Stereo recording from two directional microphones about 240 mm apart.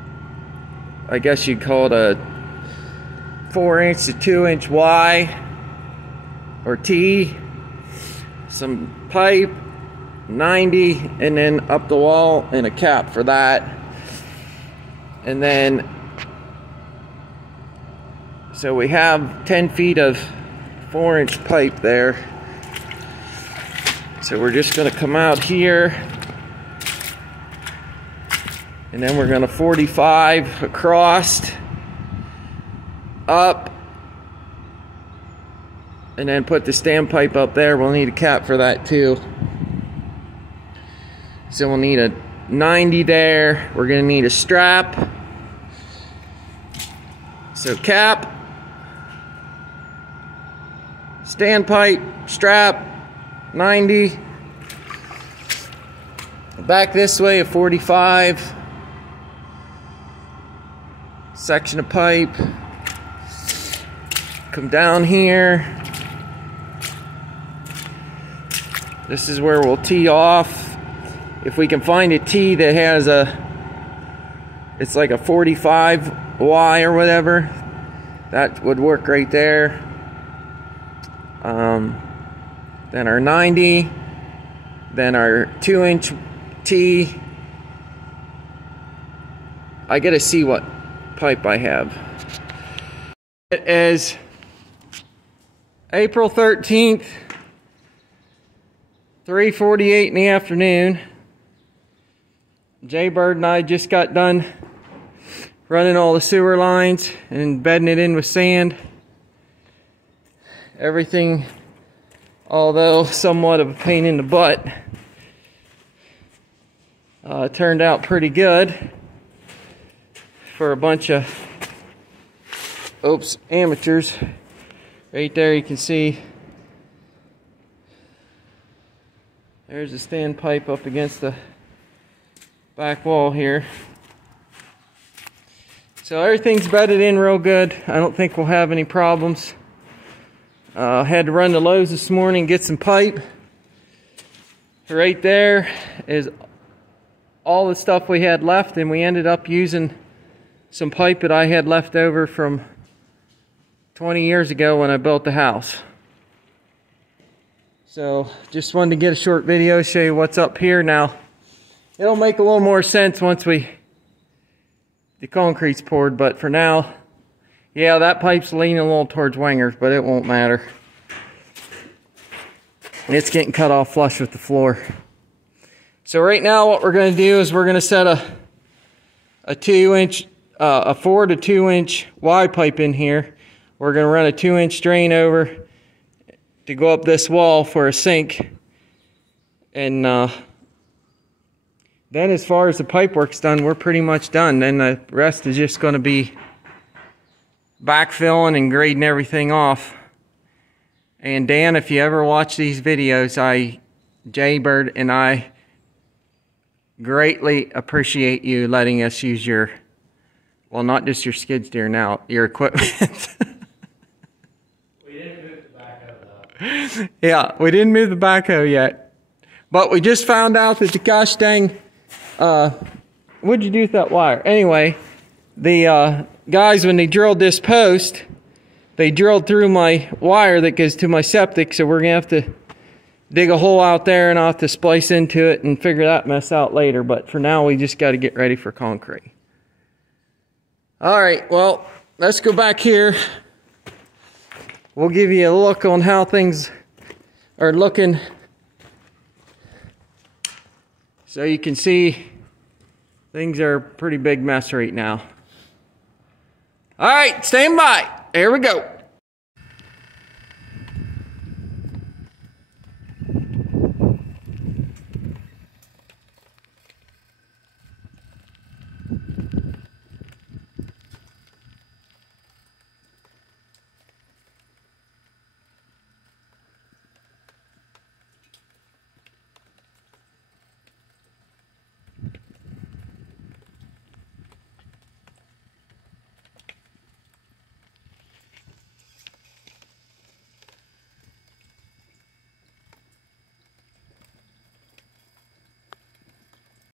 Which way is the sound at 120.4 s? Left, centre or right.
Centre.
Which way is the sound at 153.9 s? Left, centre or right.
Centre.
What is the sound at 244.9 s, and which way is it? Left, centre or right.
Speech, centre.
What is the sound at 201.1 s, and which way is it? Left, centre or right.
Speech, centre.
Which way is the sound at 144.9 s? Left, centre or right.
Centre.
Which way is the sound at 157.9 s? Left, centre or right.
Right.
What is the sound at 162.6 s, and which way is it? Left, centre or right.
Speech, centre.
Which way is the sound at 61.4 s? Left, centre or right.
Centre.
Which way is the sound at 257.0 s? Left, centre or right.
Centre.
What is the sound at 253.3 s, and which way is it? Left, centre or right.
Speech, centre.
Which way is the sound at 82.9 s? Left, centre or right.
Centre.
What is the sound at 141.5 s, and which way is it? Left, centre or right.
Speech, centre.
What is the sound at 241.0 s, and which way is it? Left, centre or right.
Speech, centre.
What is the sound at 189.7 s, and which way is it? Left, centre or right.
Speech, centre.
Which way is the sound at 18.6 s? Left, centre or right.
Centre.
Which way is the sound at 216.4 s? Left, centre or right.
Centre.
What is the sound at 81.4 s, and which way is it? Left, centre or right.
Speech, centre.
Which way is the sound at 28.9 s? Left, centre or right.
Centre.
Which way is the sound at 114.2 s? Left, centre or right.
Centre.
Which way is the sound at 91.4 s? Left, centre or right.
Centre.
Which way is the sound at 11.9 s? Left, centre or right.
Right.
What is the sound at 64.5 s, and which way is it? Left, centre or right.
Speech, centre.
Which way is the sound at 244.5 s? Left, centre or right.
Centre.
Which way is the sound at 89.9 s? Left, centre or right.
Centre.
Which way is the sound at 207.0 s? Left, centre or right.
Centre.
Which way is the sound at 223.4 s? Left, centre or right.
Centre.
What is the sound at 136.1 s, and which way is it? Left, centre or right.
Speech, centre.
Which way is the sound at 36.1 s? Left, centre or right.
Centre.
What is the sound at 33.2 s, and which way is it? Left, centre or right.
Speech, centre.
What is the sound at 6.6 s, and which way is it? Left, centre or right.
Speech, centre.